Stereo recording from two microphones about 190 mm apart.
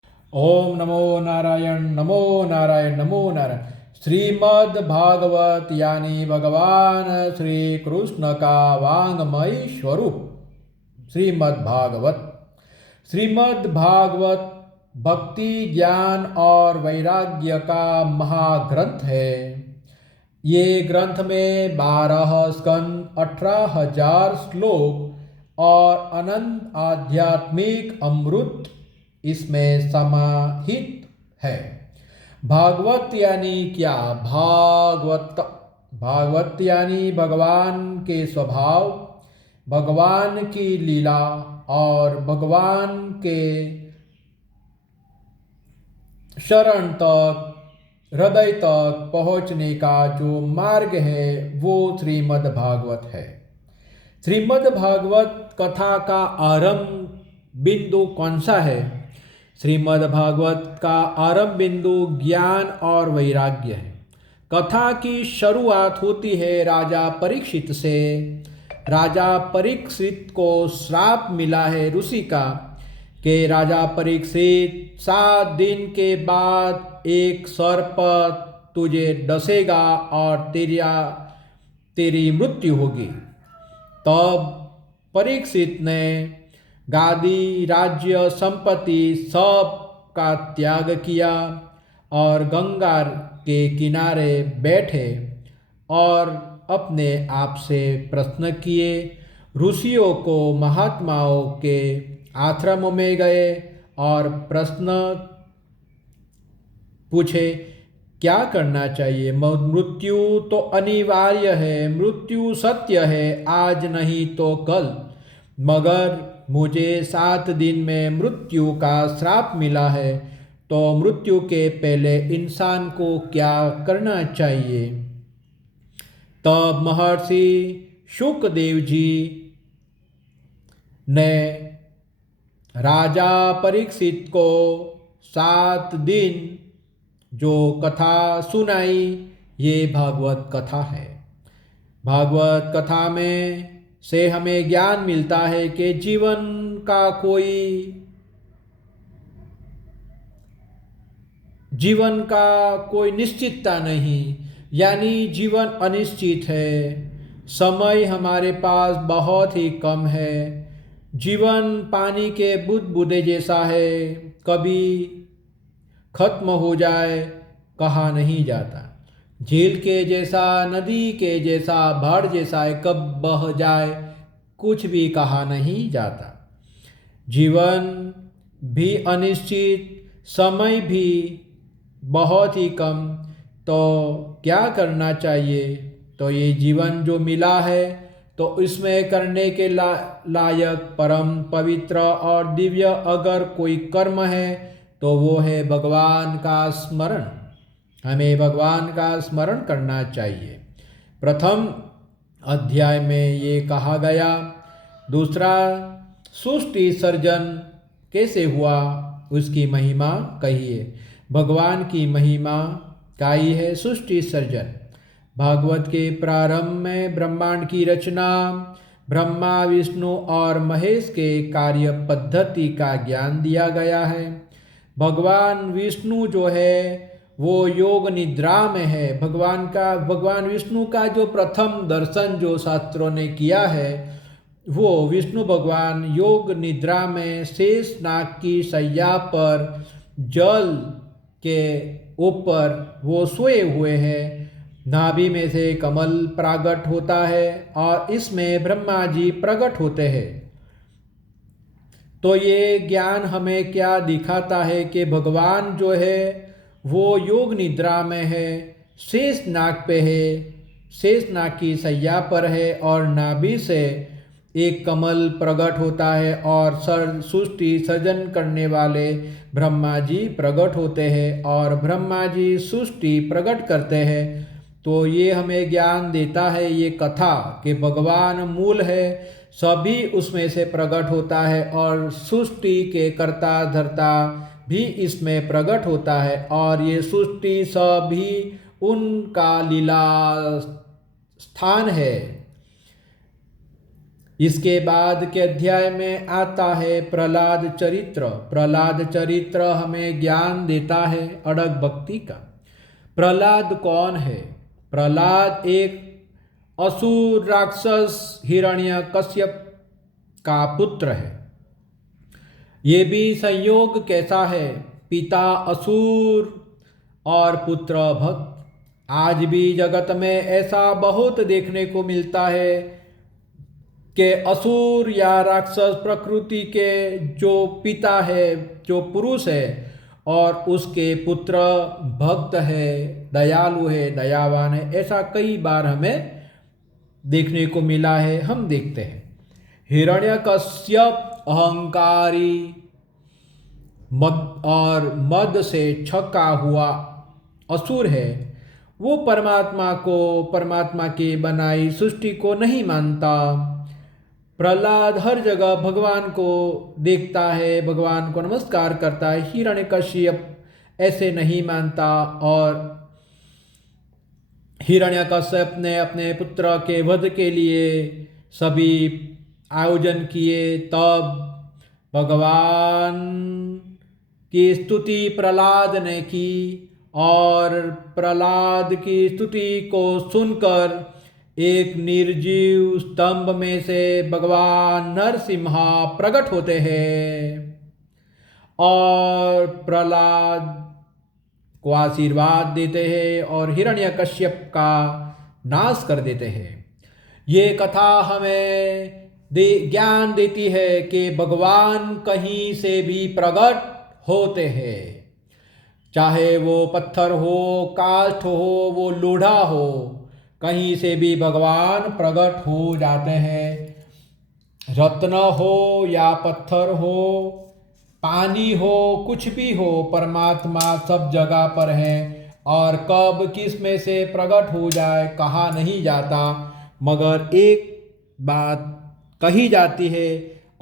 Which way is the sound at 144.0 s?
25° right (ahead or behind).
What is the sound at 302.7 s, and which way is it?
Speech, 30° right (ahead or behind).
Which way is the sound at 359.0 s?
25° right (ahead or behind).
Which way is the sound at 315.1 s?
30° right (ahead or behind).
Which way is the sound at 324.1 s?
25° right (ahead or behind).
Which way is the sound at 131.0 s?
25° right (ahead or behind).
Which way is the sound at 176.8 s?
25° right (ahead or behind).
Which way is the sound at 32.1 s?
25° right (ahead or behind).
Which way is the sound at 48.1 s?
25° right (ahead or behind).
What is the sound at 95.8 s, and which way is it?
Mantra, 25° right (ahead or behind).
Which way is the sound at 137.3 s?
25° right (ahead or behind).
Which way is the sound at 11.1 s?
25° right (ahead or behind).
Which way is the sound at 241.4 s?
25° right (ahead or behind).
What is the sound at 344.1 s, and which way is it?
A man's voice, 30° right (ahead or behind).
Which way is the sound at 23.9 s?
25° right (ahead or behind).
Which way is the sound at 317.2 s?
30° right (ahead or behind).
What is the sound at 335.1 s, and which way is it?
A man's voice, 30° right (ahead or behind).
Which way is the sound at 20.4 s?
25° right (ahead or behind).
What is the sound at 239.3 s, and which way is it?
A man's voice, 25° right (ahead or behind).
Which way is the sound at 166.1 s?
25° right (ahead or behind).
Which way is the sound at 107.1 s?
25° right (ahead or behind).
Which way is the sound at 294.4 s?
25° right (ahead or behind).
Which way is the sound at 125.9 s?
25° right (ahead or behind).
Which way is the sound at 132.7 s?
25° right (ahead or behind).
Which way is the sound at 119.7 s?
25° right (ahead or behind).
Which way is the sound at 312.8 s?
30° right (ahead or behind).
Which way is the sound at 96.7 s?
25° right (ahead or behind).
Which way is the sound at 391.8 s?
25° right (ahead or behind).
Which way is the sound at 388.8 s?
25° right (ahead or behind).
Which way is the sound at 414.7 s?
35° right (ahead or behind).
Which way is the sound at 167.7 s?
25° right (ahead or behind).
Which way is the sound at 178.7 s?
25° right (ahead or behind).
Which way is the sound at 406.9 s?
30° right (ahead or behind).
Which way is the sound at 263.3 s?
25° right (ahead or behind).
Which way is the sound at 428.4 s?
45° right (ahead or behind).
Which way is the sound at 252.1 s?
25° right (ahead or behind).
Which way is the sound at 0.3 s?
25° right (ahead or behind).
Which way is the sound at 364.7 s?
25° right (ahead or behind).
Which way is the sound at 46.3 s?
25° right (ahead or behind).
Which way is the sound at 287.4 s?
25° right (ahead or behind).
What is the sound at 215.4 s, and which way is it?
Speech, 25° right (ahead or behind).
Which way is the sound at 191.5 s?
25° right (ahead or behind).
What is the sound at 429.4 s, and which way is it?
Speech, 40° right (ahead or behind).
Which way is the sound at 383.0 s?
25° right (ahead or behind).